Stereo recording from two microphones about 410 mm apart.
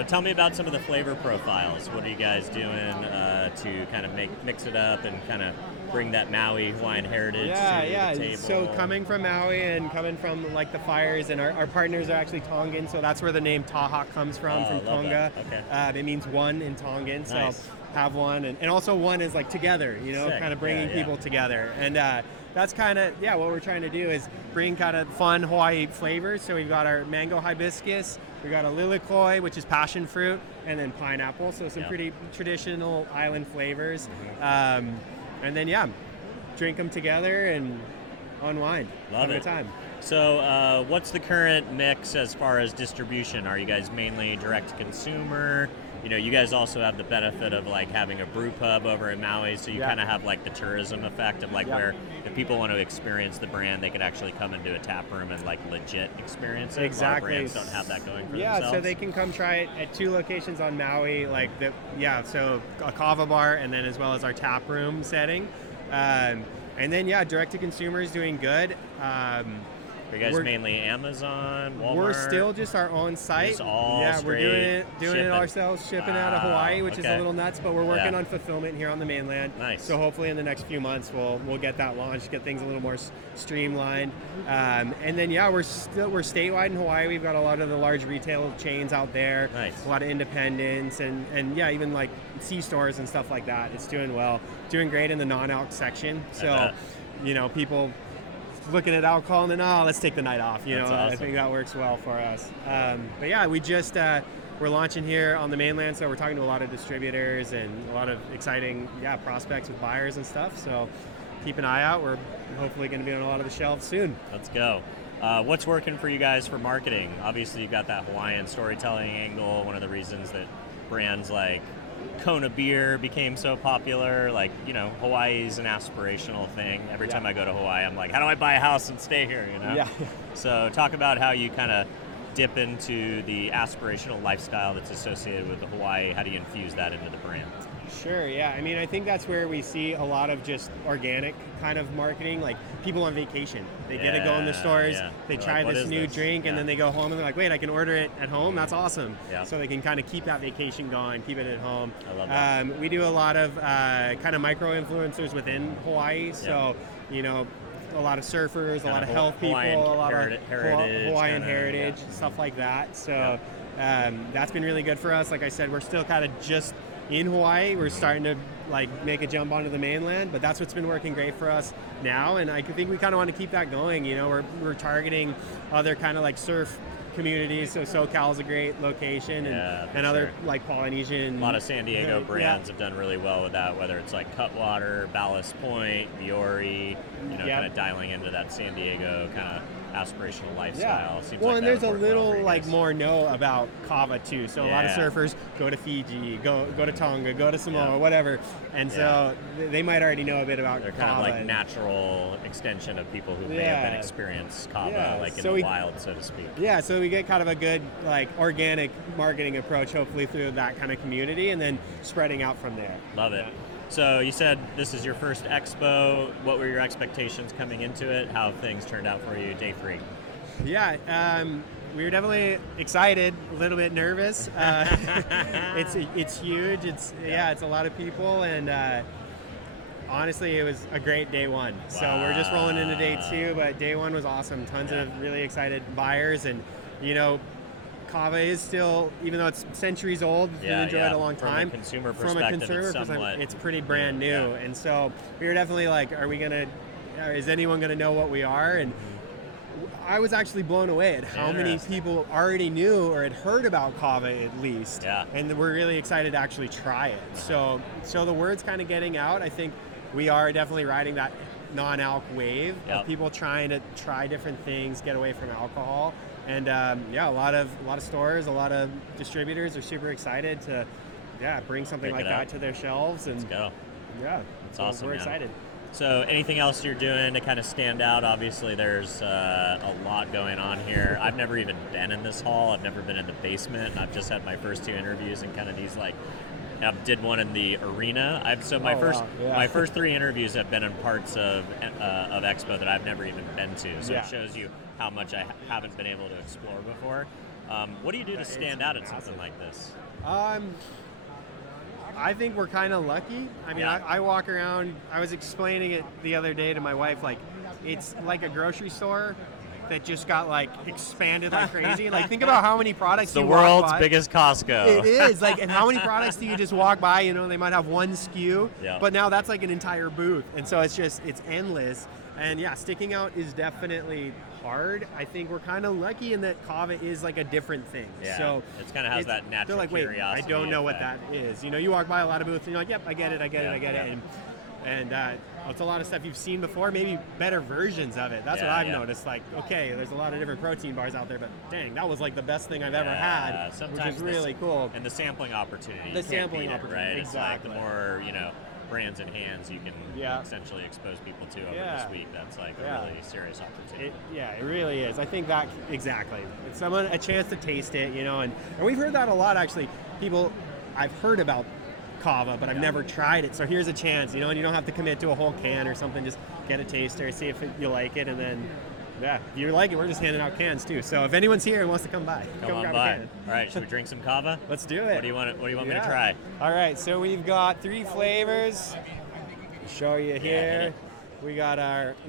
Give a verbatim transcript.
Tell me about some of the flavor profiles. What are you guys doing uh, to kind of make mix it up and kind of bring that Maui Hawaiian heritage yeah, to yeah. the table? So coming from Maui and coming from like the fires, and our, our partners are actually Tongan, so that's where the name Taha comes from, oh, from Tonga. Okay. Uh, it means one in Tongan, so nice. Have one, and, and also one is like together, you know, Sick. kind of bringing yeah, yeah. people together. And uh, that's kind of, yeah, what we're trying to do is bring kind of fun Hawaii flavors. So we've got our mango hibiscus, we got a lilikoi, which is passion fruit, and then pineapple. So some yeah. pretty traditional island flavors. Mm-hmm. Um, and then, yeah, drink them together and unwind. Love it. Have a good time. So uh, what's the current mix as far as distribution? Are you guys mainly direct to consumer? You know, you guys also have the benefit of like having a brew pub over in Maui, so you yeah. kind of have like the tourism effect of like yeah. where if people want to experience the brand, they could actually come into a tap room and like legit experience it. Exactly. A lot of brands don't have that going for yeah, themselves. Yeah, so they can come try it at two locations on Maui, like the yeah, so a kava bar and then as well as our tap room setting, um, and then yeah, direct to consumer is doing good. Um, Are you guys we're, mainly Amazon, Walmart? We're still just our own site. Just all yeah, we're doing it doing shipping. it ourselves, shipping wow. out of Hawaii, which okay. is a little nuts, but we're working yeah. on fulfillment here on the mainland. Nice. So hopefully in the next few months we'll we'll get that launched, get things a little more s- streamlined. Um, and then yeah, we're still we're statewide in Hawaii. We've got a lot of the large retail chains out there. Nice. A lot of independents and and yeah, even like C-stores and stuff like that. It's doing well. Doing great in the non-alc section. So, you know, people looking at alcohol and then, oh, let's take the night off. You That's know, awesome. I think that works well for us. Um, but yeah, we just, uh, we're launching here on the mainland, so we're talking to a lot of distributors and a lot of exciting, yeah, prospects with buyers and stuff. So keep an eye out. We're hopefully going to be on a lot of the shelves soon. Let's go. Uh, what's working for you guys for marketing? Obviously, you've got that Hawaiian storytelling angle. One of the reasons that brands like Kona beer became so popular. Like, you know, Hawaii's an aspirational thing. Every yeah. time I go to Hawaii, I'm like, how do I buy a house and stay here, you know? Yeah. So talk about how you kind of dip into the aspirational lifestyle that's associated with the Hawaii. How do you infuse that into the brand? Sure, yeah. I mean, I think that's where we see a lot of just organic kind of marketing, like people on vacation. They yeah, get to go in the stores, yeah. they They're try like, this new this? drink, yeah. and then they go home and they're like, wait, I can order it at home? That's awesome. Yeah. So they can kind of keep that vacation going, keep it at home. I love that. Um, we do a lot of uh, kind of micro-influencers within Hawaii, so, yeah. you know, a lot of surfers, kind a lot of health Hawaiian people, a lot heri- of heritage, Hawaiian kinda, heritage, yeah. stuff like that. So yeah. um, that's been really good for us. Like I said, we're still kind of just in Hawaii. We're starting to like make a jump onto the mainland, but that's what's been working great for us now, and I think we kind of want to keep that going. You know, we're we're targeting other kind of like surf communities, so SoCal's a great location, and, yeah, and other sure. like Polynesian. A lot of San Diego yeah, brands yeah. have done really well with that, whether it's like Cutwater, Ballast Point, Viore, you know, yep. kind of dialing into that San Diego kind of aspirational lifestyle. Yeah. Seems well, like and there's a little well like more know about kava too. So yeah. a lot of surfers go to Fiji, go go to Tonga, go to Samoa, yeah. whatever, and yeah. so they might already know a bit about They're kava. They're kind of like natural extension of people who yeah. may have been experienced kava, yeah. like in so the we, wild, so to speak. Yeah, so we get kind of a good like organic marketing approach, hopefully through that kind of community, and then spreading out from there. Love it. Yeah. So you said this is your first expo. What were your expectations coming into it? How have things turned out for you day three? Yeah, um, we were definitely excited, a little bit nervous. Uh, it's it's huge. It's yeah. yeah, it's a lot of people, and uh, honestly, it was a great day one. Wow. So we're just rolling into day two, but day one was awesome. Tons yeah. of really excited buyers, and you know, kava is still, even though it's centuries old, it's yeah, been enjoyed yeah. a long time. From a consumer perspective, from a consumer it's, perspective, it's pretty brand new, yeah. and so we were definitely like, are we gonna? Is anyone gonna know what we are? And I was actually blown away at how many people already knew or had heard about kava at least, yeah. and we're really excited to actually try it. So, so the word's kind of getting out. I think we are definitely riding that non-alc wave yep. of people trying to try different things, get away from alcohol, and um, yeah, a lot of a lot of stores, a lot of distributors are super excited to, yeah, bring something Pick like that to their shelves. And let's go. Yeah, that's so awesome. We're man. excited. So anything else you're doing to kind of stand out? Obviously there's uh, a lot going on here. I've never even been in this hall. I've never been in the basement. I've just had my first two interviews in kind of these like, I did one in the arena. I've so my oh, first wow. yeah. my first three interviews have been in parts of uh, of Expo that I've never even been to. So yeah. it shows you how much I ha- haven't been able to explore before. Um, what do you do to stand out at something like this? Um. I think we're kind of lucky. I mean, yeah. I, I walk around, I was explaining it the other day to my wife, like, it's like a grocery store that just got, like, expanded like crazy. Like, think about how many products you walk by. The world's biggest Costco. It is. Like, and how many products do you just walk by? You know, they might have one S K U, yeah. but now that's like an entire booth. And so it's just, it's endless. And yeah, sticking out is definitely hard. I think we're kind of lucky in that kava is like a different thing. Yeah, so it's kind of has that natural like, curiosity. I don't know what that is. You know, you walk by a lot of booths and you're like, yep, I get it, I get yeah, it, I get yeah. it. And, and uh, it's a lot of stuff you've seen before, maybe better versions of it. That's yeah, what I've yeah. noticed. Like, okay, there's a lot of different protein bars out there, but dang, that was like the best thing I've yeah, ever had, sometimes which is really the, cool. And the sampling opportunity. The sampling opportunity, it, right? Exactly. It's like the more, you know, brands in hands you can yeah. essentially expose people to over yeah. this week. That's like a yeah. really serious opportunity. It, yeah, it really is. I think that, exactly. It's someone a chance to taste it, you know, and, and we've heard that a lot actually. People, I've heard about kava, but I've yeah. never tried it. So here's a chance, you know, and you don't have to commit to a whole can or something. Just get a taster, see if it, you like it, and then, yeah, if you like it, we're just handing out cans too. So if anyone's here and wants to come by, come, come on grab by. A can. All right, should we drink some kava? Let's do it. What do you want? What do you want yeah. me to try? All right, so we've got three flavors. I'll show you here. Yeah, we got our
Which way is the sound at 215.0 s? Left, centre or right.
Left.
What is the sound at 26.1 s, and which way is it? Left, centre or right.
Speech, right.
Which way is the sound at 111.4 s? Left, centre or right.
Right.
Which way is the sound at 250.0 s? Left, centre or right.
Right.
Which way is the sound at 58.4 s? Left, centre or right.
Centre.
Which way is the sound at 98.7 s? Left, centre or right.
Right.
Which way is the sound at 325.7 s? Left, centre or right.
Right.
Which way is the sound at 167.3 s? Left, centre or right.
Right.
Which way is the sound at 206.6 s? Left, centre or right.
Right.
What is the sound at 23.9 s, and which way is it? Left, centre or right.
Speech, right.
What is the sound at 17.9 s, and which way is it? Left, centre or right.
Speech, right.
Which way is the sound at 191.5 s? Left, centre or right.
Right.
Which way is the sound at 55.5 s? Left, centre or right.
Left.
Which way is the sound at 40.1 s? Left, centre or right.
Left.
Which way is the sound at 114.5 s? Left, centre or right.
Left.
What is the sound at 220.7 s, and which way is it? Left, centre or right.
Speech, right.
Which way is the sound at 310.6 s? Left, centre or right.
Right.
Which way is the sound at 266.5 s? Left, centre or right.
Right.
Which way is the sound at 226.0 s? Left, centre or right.
Right.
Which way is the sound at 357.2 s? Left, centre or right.
Right.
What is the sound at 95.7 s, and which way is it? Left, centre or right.
Speech, right.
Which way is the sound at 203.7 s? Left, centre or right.
Centre.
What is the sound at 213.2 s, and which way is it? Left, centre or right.
Speech, left.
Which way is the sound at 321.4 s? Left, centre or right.
Right.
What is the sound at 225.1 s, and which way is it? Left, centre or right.
Speech, left.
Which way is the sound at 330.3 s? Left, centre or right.
Right.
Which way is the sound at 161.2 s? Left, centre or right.
Right.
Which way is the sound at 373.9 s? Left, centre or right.
Left.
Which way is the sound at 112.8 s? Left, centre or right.
Right.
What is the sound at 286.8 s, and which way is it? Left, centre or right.
Speech, left.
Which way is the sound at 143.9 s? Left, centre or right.
Right.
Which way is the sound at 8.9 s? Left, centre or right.
Right.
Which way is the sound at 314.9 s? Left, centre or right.
Right.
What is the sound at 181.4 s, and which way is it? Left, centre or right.
Speech, left.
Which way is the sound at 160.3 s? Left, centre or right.
Left.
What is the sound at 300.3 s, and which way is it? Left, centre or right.
A man's voice, right.